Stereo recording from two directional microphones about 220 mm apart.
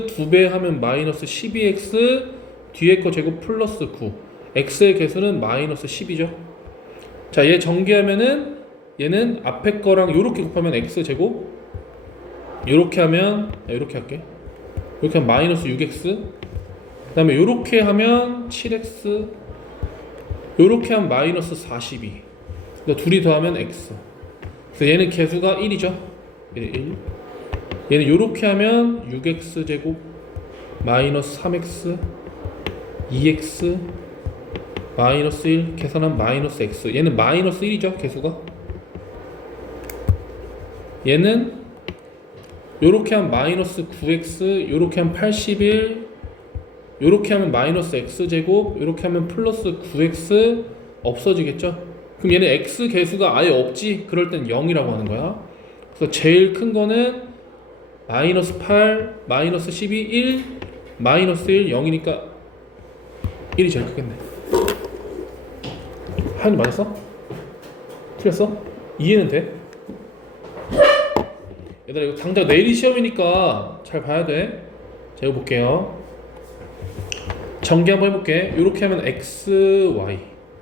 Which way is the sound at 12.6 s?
45° left (ahead or behind).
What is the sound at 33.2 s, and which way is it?
Speech, 45° left (ahead or behind).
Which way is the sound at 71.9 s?
40° left (ahead or behind).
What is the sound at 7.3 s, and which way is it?
A man's voice, 45° left (ahead or behind).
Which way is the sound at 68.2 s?
35° left (ahead or behind).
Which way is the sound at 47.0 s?
50° left (ahead or behind).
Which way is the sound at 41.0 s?
45° left (ahead or behind).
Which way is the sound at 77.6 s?
40° left (ahead or behind).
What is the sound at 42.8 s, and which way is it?
Speech, 50° left (ahead or behind).